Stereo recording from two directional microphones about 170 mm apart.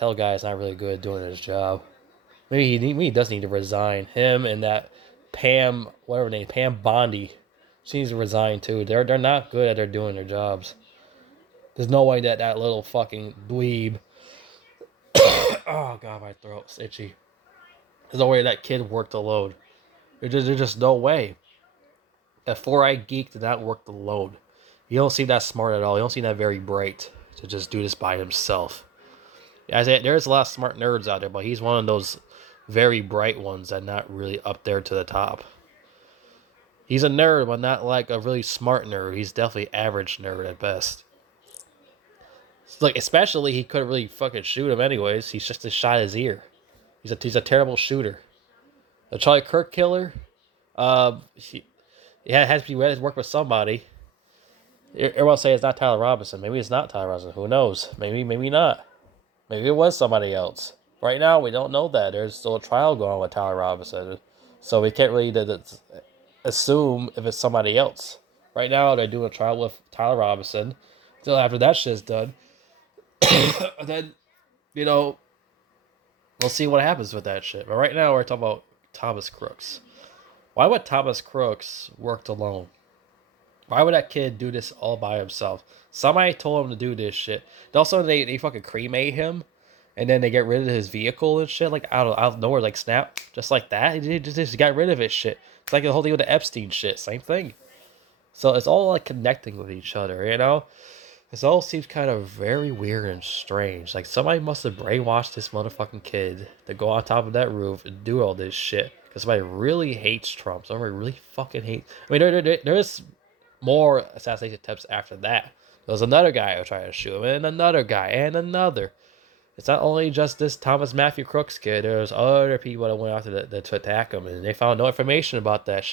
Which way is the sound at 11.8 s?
40° right (ahead or behind).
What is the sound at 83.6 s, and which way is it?
A man's voice, 45° right (ahead or behind).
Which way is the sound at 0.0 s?
35° right (ahead or behind).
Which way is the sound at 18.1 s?
35° right (ahead or behind).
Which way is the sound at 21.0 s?
40° right (ahead or behind).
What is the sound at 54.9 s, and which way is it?
Speech, 35° right (ahead or behind).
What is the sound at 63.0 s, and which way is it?
Speech, 25° right (ahead or behind).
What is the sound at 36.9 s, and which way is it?
Speech, 45° right (ahead or behind).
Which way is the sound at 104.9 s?
40° right (ahead or behind).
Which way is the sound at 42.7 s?
40° right (ahead or behind).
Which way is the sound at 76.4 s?
45° right (ahead or behind).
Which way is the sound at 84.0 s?
45° right (ahead or behind).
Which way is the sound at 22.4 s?
40° right (ahead or behind).